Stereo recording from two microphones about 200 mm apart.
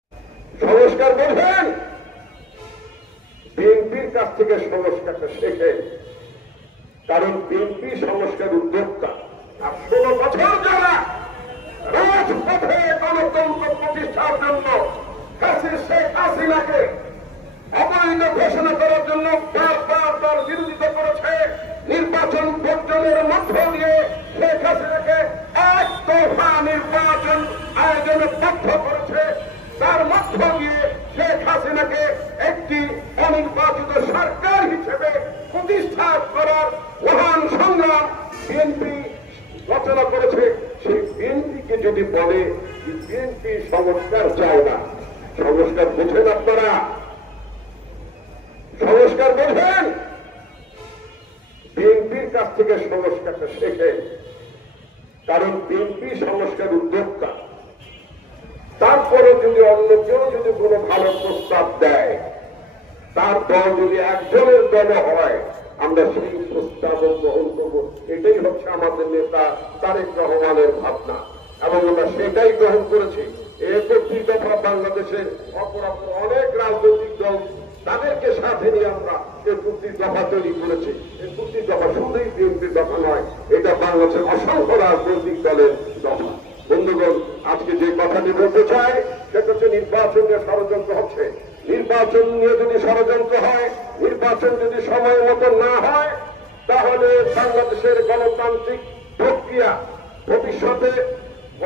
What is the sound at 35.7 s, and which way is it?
Battle cry, 60° right (ahead or behind).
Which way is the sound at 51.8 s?
60° right (ahead or behind).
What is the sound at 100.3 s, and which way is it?
Speech, 60° right (ahead or behind).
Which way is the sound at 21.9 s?
60° right (ahead or behind).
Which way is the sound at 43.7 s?
60° right (ahead or behind).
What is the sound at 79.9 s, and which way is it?
A man's voice, 65° right (ahead or behind).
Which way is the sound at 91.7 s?
65° right (ahead or behind).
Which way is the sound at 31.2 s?
60° right (ahead or behind).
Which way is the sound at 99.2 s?
60° right (ahead or behind).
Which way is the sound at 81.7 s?
60° right (ahead or behind).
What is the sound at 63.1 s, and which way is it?
A man's voice, 60° right (ahead or behind).